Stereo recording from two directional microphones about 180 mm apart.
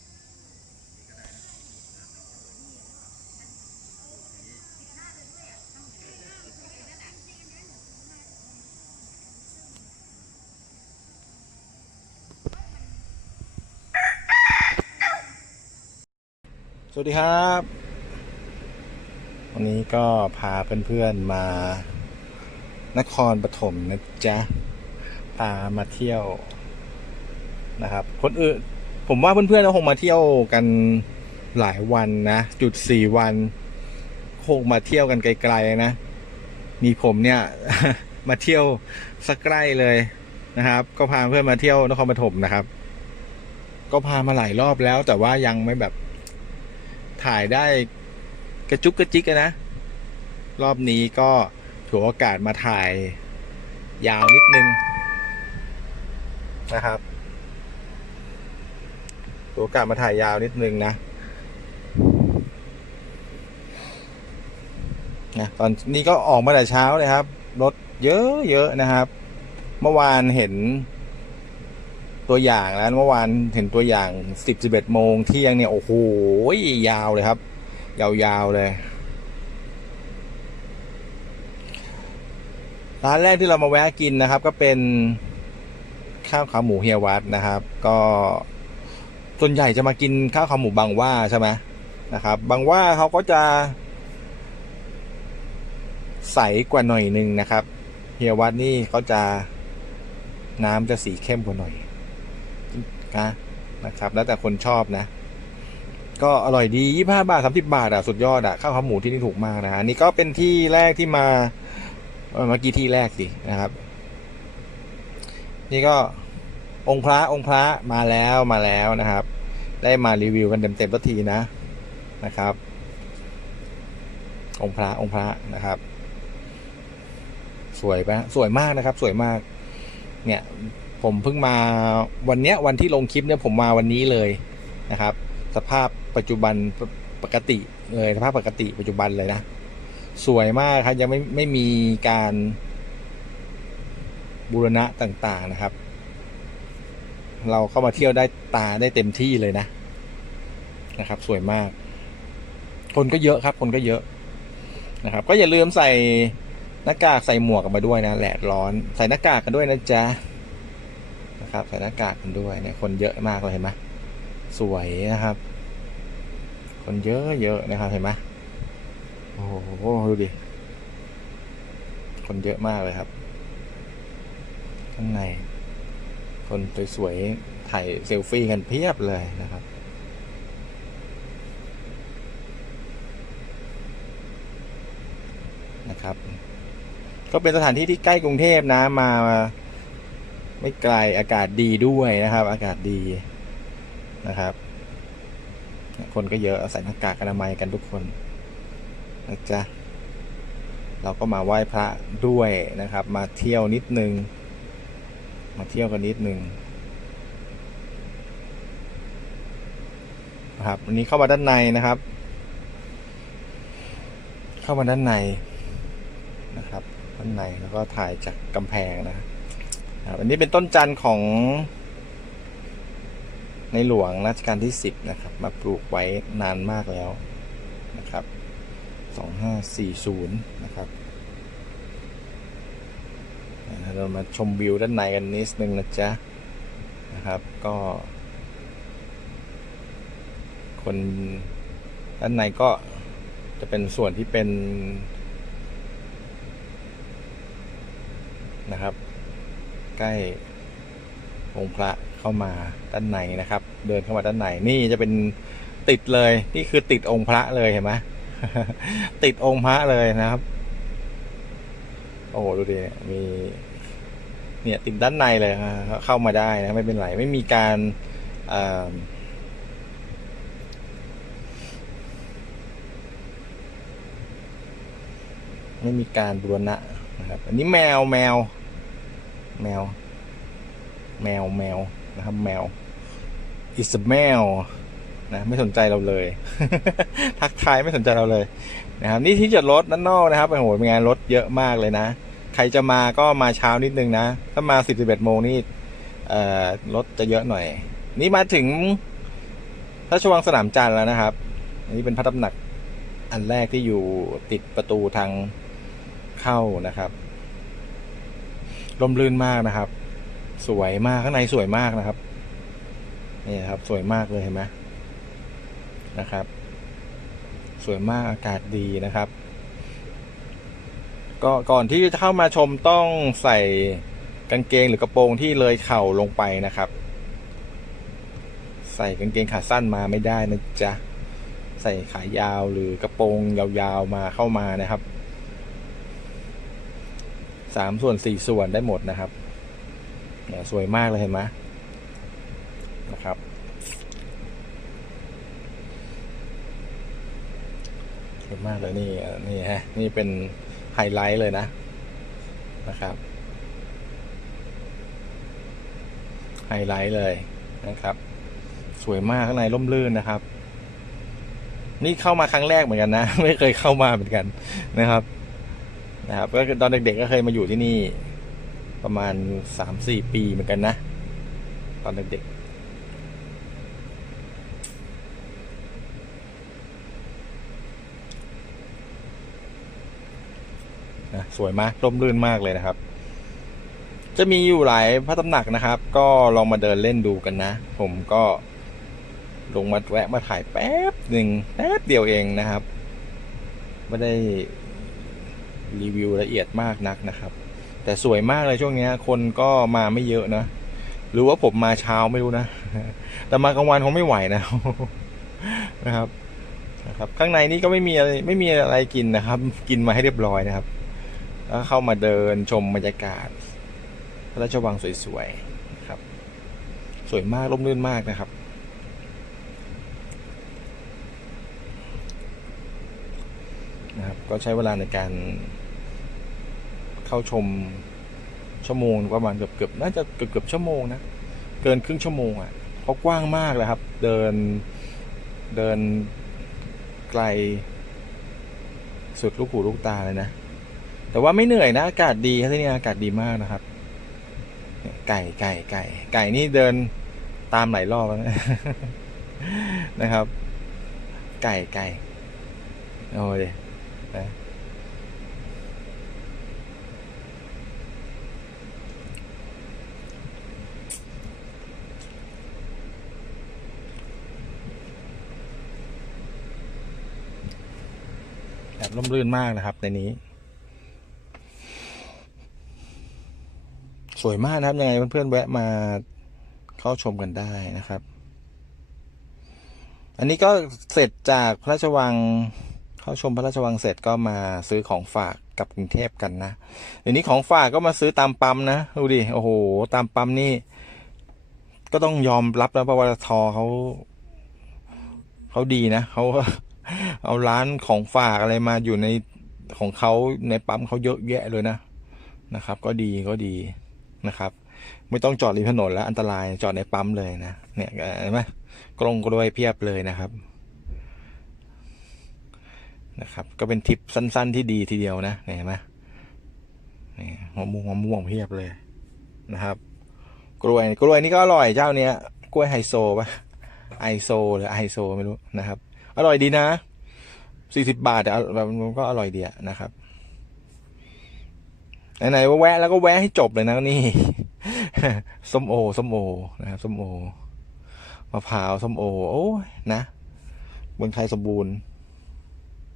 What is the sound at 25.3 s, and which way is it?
A man's voice, 15° left (ahead or behind).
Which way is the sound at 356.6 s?
15° left (ahead or behind).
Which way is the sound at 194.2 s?
20° left (ahead or behind).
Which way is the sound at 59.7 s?
20° left (ahead or behind).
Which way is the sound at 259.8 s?
10° left (ahead or behind).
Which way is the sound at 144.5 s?
25° left (ahead or behind).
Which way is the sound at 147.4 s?
20° left (ahead or behind).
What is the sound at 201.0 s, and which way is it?
Speech, 10° left (ahead or behind).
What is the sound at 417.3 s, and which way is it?
Speech, 10° left (ahead or behind).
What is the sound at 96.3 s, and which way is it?
A man's voice, 20° left (ahead or behind).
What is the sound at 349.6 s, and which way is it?
Speech, 15° left (ahead or behind).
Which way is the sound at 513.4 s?
10° left (ahead or behind).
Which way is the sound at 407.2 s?
10° left (ahead or behind).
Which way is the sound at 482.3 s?
5° left (ahead or behind).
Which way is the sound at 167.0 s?
20° left (ahead or behind).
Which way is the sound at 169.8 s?
20° left (ahead or behind).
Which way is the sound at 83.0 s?
25° left (ahead or behind).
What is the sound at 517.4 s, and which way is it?
Speech, 10° left (ahead or behind).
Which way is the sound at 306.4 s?
10° left (ahead or behind).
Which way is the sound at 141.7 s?
25° left (ahead or behind).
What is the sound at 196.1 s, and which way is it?
Speech, 15° left (ahead or behind).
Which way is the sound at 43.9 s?
35° left (ahead or behind).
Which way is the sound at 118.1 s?
25° left (ahead or behind).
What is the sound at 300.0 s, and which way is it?
A man's voice, 10° left (ahead or behind).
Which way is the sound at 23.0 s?
20° left (ahead or behind).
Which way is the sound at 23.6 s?
30° left (ahead or behind).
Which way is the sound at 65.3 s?
20° left (ahead or behind).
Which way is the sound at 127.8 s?
20° left (ahead or behind).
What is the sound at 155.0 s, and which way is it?
Speech, 30° left (ahead or behind).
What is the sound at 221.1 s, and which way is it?
Speech, 5° left (ahead or behind).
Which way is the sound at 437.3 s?
15° left (ahead or behind).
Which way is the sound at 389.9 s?
10° left (ahead or behind).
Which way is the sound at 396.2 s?
15° left (ahead or behind).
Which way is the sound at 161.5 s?
20° left (ahead or behind).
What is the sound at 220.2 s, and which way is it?
Speech, 15° left (ahead or behind).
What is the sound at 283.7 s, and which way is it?
A man's voice, 15° left (ahead or behind).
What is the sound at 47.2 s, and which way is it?
Speech, 55° left (ahead or behind).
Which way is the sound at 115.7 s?
20° left (ahead or behind).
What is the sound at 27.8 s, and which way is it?
A man's voice, 10° left (ahead or behind).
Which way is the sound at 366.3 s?
15° left (ahead or behind).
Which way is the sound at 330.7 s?
10° left (ahead or behind).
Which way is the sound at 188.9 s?
15° left (ahead or behind).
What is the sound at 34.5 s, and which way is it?
A man's voice, 45° left (ahead or behind).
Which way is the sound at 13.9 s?
5° left (ahead or behind).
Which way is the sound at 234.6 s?
15° left (ahead or behind).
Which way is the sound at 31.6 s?
45° left (ahead or behind).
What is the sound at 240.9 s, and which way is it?
A man's voice, 5° left (ahead or behind).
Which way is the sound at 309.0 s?
10° left (ahead or behind).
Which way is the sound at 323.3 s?
10° left (ahead or behind).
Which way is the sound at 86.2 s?
25° left (ahead or behind).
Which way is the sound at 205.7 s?
15° left (ahead or behind).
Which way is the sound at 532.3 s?
15° left (ahead or behind).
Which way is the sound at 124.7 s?
25° left (ahead or behind).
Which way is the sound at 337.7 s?
10° left (ahead or behind).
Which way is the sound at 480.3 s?
20° left (ahead or behind).